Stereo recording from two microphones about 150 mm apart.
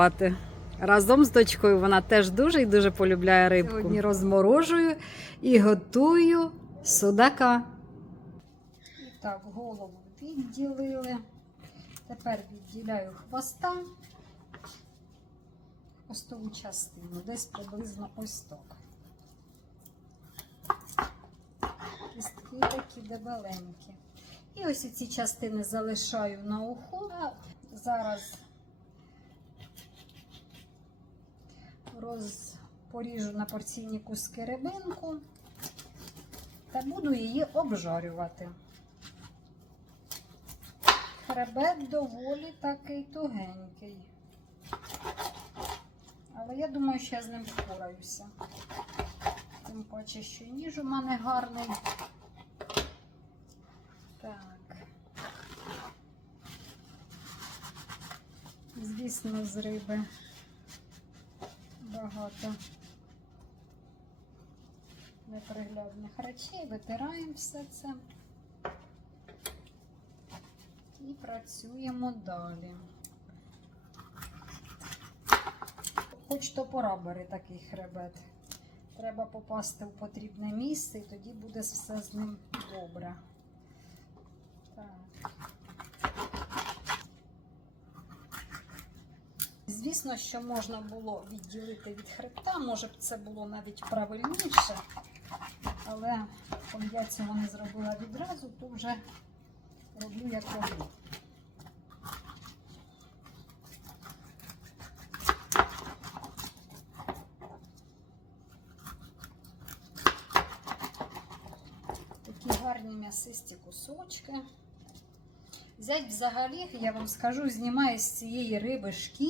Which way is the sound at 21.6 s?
20° right (ahead or behind).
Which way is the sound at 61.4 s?
5° right (ahead or behind).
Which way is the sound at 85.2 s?
Centre (ahead or behind).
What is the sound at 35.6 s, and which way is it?
Typewriter, 5° right (ahead or behind).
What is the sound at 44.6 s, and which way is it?
Filing, 5° right (ahead or behind).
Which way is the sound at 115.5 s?
35° right (ahead or behind).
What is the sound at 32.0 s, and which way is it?
A woman's voice, 25° right (ahead or behind).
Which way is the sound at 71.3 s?
25° right (ahead or behind).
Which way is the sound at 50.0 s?
20° right (ahead or behind).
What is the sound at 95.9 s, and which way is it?
A woman's voice, 20° right (ahead or behind).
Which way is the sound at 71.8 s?
25° right (ahead or behind).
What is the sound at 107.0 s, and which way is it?
Dog, 25° right (ahead or behind).